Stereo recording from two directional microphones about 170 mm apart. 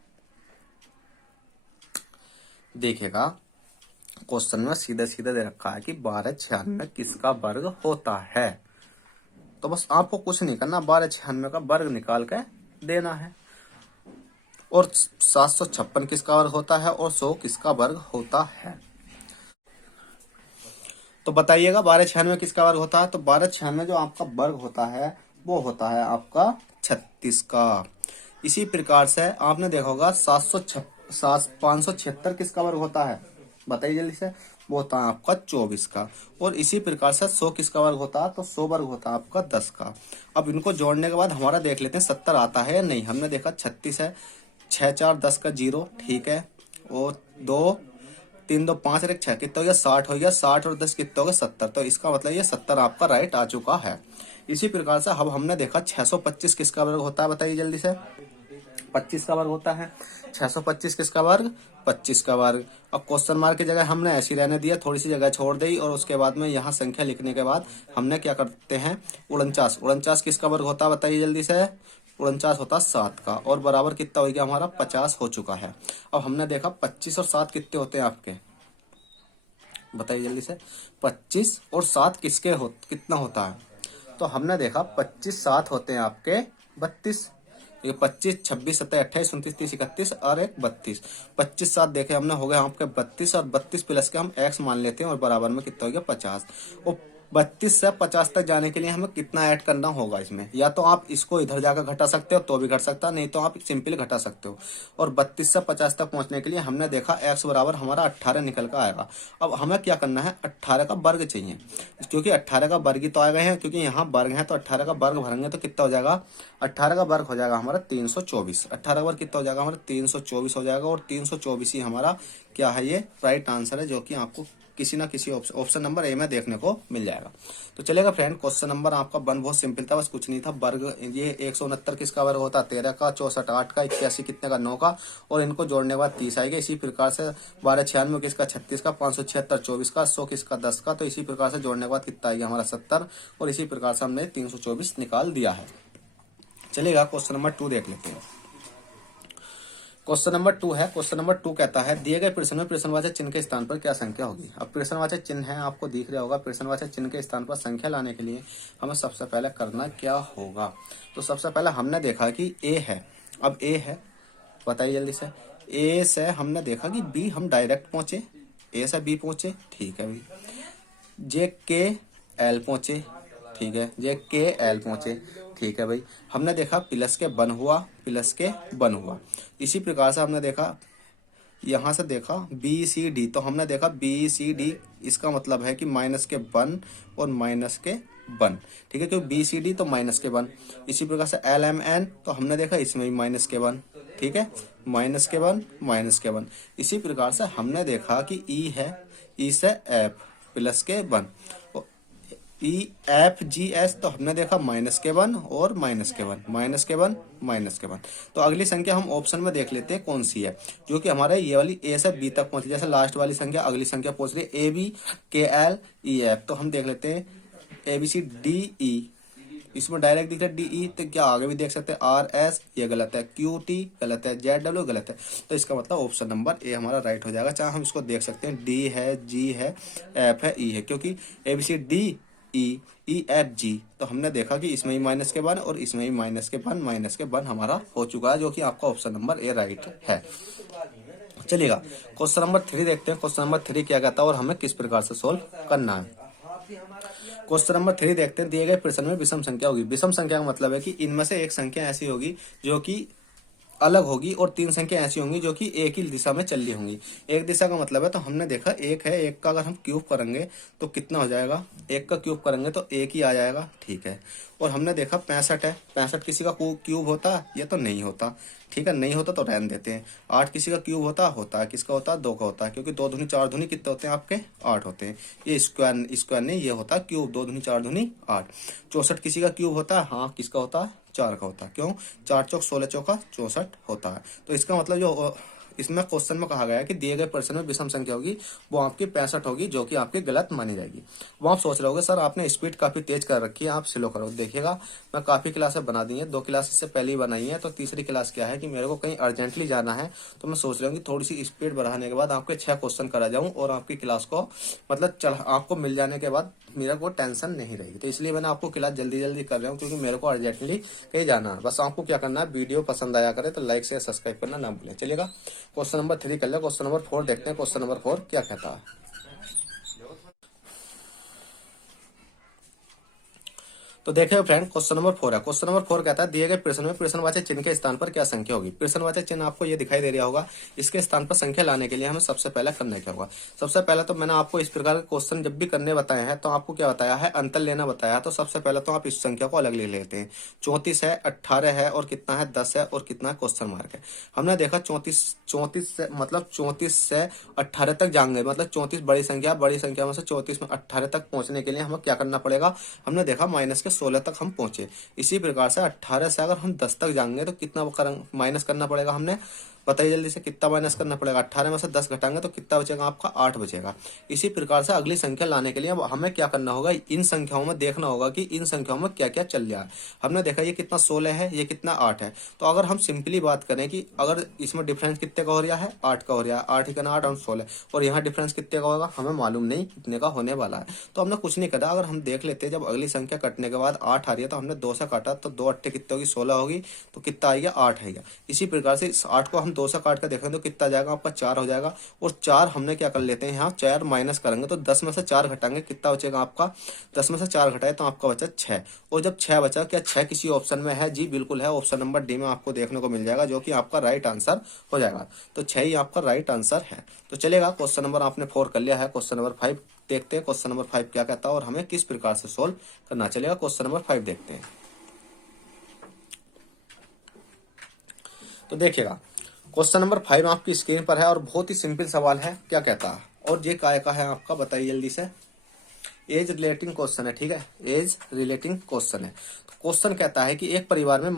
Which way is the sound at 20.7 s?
35° left (ahead or behind).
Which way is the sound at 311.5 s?
30° left (ahead or behind).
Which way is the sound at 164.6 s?
30° left (ahead or behind).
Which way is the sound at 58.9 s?
10° left (ahead or behind).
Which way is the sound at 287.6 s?
30° left (ahead or behind).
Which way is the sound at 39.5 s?
40° left (ahead or behind).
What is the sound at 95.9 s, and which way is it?
Speech, 40° left (ahead or behind).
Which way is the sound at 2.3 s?
30° left (ahead or behind).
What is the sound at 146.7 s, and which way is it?
Speech, 40° left (ahead or behind).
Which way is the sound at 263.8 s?
50° left (ahead or behind).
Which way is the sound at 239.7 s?
30° left (ahead or behind).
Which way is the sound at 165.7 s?
40° left (ahead or behind).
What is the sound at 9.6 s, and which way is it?
Speech, 25° left (ahead or behind).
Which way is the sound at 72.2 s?
35° left (ahead or behind).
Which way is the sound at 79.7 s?
35° left (ahead or behind).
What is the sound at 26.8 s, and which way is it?
Speech, 45° left (ahead or behind).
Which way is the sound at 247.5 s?
40° left (ahead or behind).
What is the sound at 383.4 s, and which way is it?
Speech, 40° left (ahead or behind).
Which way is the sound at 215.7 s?
35° left (ahead or behind).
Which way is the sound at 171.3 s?
40° left (ahead or behind).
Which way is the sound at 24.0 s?
20° left (ahead or behind).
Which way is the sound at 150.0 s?
30° left (ahead or behind).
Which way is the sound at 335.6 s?
30° left (ahead or behind).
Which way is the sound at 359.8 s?
40° left (ahead or behind).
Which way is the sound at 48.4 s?
40° left (ahead or behind).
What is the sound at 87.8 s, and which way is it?
Speech, 35° left (ahead or behind).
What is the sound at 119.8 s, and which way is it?
Speech, 40° left (ahead or behind).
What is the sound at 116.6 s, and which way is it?
Speech, 25° left (ahead or behind).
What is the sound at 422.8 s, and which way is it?
Speech, 35° left (ahead or behind).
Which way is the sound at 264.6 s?
50° left (ahead or behind).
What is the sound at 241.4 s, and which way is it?
Speech, 40° left (ahead or behind).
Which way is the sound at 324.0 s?
35° left (ahead or behind).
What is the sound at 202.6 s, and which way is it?
Speech, 40° left (ahead or behind).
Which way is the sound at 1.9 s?
20° left (ahead or behind).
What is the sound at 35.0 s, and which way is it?
Speech, 40° left (ahead or behind).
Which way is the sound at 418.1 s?
35° left (ahead or behind).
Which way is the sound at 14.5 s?
30° left (ahead or behind).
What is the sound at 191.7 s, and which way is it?
Speech, 40° left (ahead or behind).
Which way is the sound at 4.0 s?
25° left (ahead or behind).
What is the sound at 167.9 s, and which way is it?
Speech, 45° left (ahead or behind).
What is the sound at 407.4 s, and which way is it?
Speech, 40° left (ahead or behind).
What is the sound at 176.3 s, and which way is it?
Speech, 35° left (ahead or behind).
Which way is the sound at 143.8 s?
30° left (ahead or behind).